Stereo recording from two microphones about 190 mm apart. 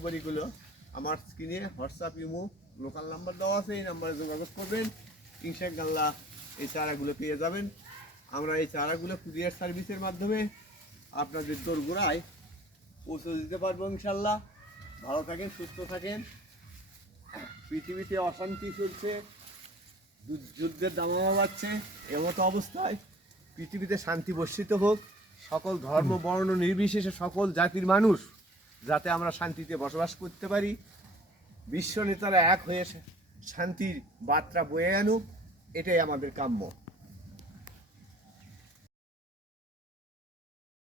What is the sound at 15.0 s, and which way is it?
Speech, 30° left (ahead or behind).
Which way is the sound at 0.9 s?
50° left (ahead or behind).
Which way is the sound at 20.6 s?
60° right (ahead or behind).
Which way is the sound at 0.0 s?
35° left (ahead or behind).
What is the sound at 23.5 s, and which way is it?
Speech, 15° right (ahead or behind).